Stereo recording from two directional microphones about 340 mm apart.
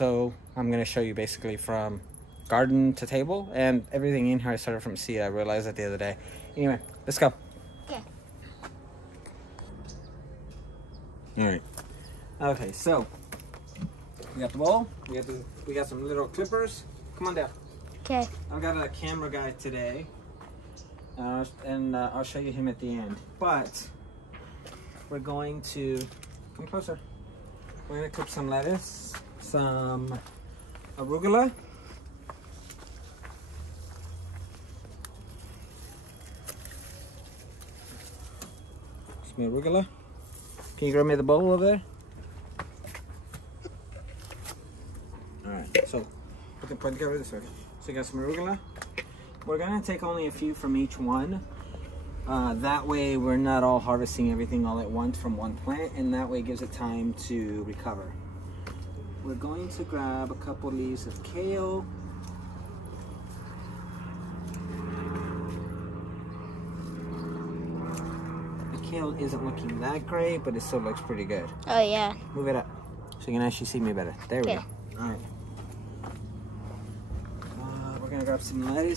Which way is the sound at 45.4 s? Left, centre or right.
Left.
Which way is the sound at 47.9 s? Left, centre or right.
Centre.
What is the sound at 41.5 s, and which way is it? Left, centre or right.
Speech, centre.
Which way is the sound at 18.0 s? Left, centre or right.
Centre.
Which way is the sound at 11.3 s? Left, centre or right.
Left.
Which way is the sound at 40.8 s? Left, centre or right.
Centre.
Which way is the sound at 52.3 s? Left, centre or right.
Centre.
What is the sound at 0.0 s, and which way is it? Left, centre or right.
Speech, centre.